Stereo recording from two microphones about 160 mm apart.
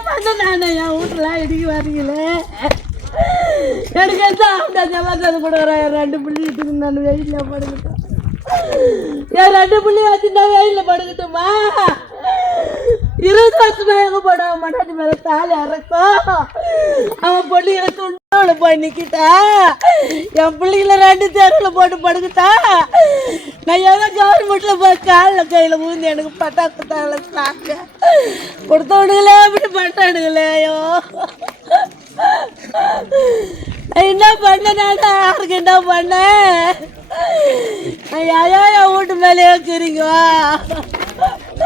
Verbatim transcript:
நானையா வீட்டுலாம் இடிக்க வரீங்களே எனக்கு எந்த ஆண்டா செல்லாச்சாது கூட வர ரெண்டு புள்ளி இட்டுக்கு நான் வெயிலில் படுக்கிட்டேன் என் ரெண்டு புள்ளி வச்சுட்டா வெயிலில் படுக்கட்டுமா இருபது வருஷமா எங்க போட மாட்டாட்டி மேல தாலி அறக்கும் அவன் பிள்ளைகளை துண்டோட போய் நிக்கிட்டா என் பிள்ளைகளை ரெண்டு தெருவில் போட்டு படுக்கிட்டா நான் ஏதோ கவர்மெண்ட்ல போய் காலில் கையில் ஊந்து எனக்கு பட்டாக்கு தாள சாப்பிட்ட கொடுத்தவனுங்களே அப்படி பட்டானுங்களே ஐயோ என்ன பண்ண நான் யாருக்கு என்ன பண்ணேன் ஐயா என் வீட்டு மேலேயே வச்சுறீங்க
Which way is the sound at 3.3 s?
Centre (ahead or behind).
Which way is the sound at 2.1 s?
10° right (ahead or behind).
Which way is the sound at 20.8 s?
Centre (ahead or behind).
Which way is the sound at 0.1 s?
5° right (ahead or behind).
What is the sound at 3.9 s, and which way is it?
A man's voice, 10° right (ahead or behind).